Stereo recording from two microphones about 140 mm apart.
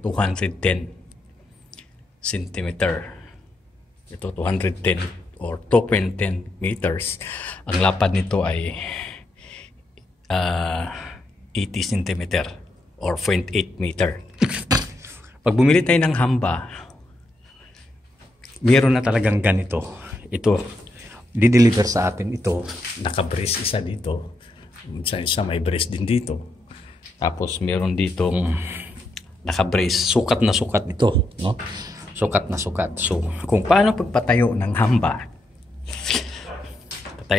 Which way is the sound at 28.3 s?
10° right (ahead or behind).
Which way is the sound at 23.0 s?
40° left (ahead or behind).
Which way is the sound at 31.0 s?
35° right (ahead or behind).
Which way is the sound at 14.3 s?
5° right (ahead or behind).